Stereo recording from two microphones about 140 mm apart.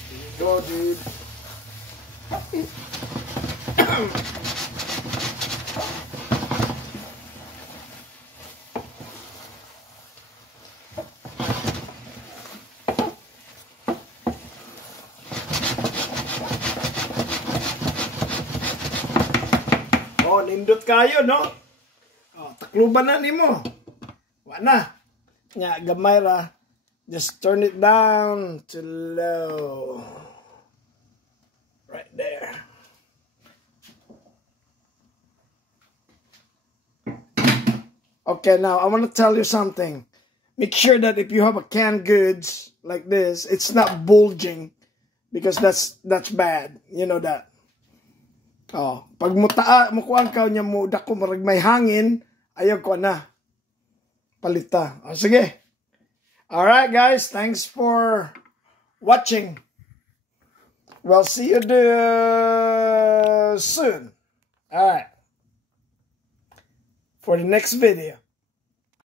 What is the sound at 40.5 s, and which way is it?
Speech, 50° left (ahead or behind).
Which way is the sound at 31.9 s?
45° left (ahead or behind).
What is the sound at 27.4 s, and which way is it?
Speech, 50° left (ahead or behind).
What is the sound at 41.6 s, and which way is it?
Speech, 25° left (ahead or behind).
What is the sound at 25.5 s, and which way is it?
Speech, 65° left (ahead or behind).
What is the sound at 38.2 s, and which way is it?
Speech, 20° left (ahead or behind).